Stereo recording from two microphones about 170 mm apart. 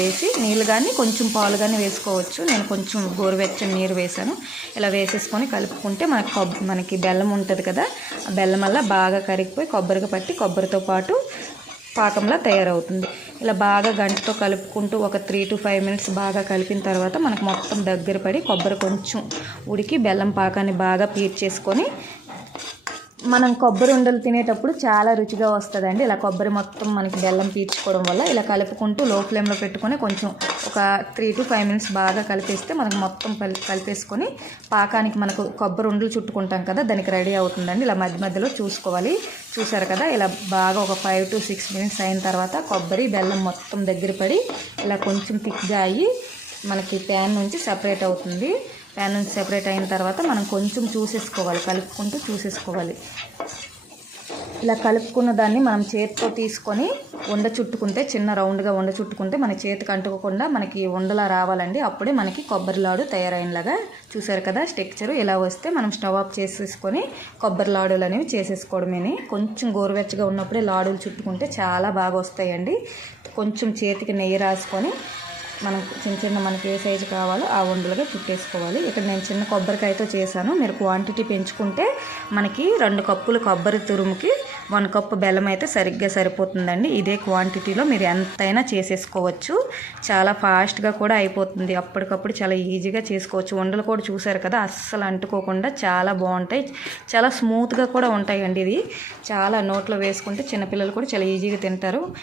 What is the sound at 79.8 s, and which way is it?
Speech, 15° right (ahead or behind).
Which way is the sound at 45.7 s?
25° right (ahead or behind).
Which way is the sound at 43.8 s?
25° right (ahead or behind).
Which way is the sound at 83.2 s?
20° right (ahead or behind).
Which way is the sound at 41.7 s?
15° right (ahead or behind).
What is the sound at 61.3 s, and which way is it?
Speech, 20° right (ahead or behind).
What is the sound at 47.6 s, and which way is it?
Speech, 15° right (ahead or behind).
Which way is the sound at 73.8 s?
15° right (ahead or behind).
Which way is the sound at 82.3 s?
10° right (ahead or behind).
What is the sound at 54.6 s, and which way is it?
Speech, 20° right (ahead or behind).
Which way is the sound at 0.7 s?
10° right (ahead or behind).